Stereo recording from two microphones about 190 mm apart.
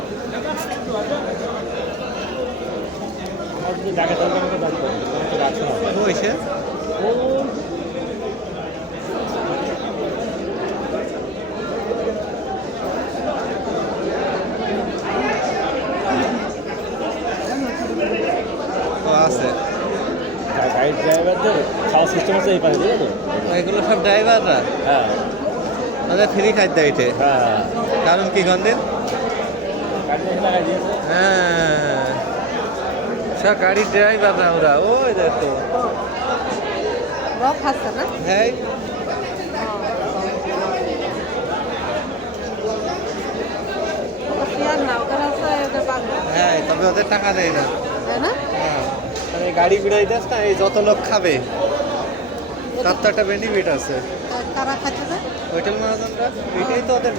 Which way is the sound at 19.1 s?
70° right (ahead or behind).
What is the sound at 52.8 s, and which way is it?
Speech, 55° right (ahead or behind).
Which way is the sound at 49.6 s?
30° right (ahead or behind).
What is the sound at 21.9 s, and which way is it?
Speech, 40° right (ahead or behind).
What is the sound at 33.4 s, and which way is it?
Speech, 70° right (ahead or behind).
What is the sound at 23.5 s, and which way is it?
Speech, 60° right (ahead or behind).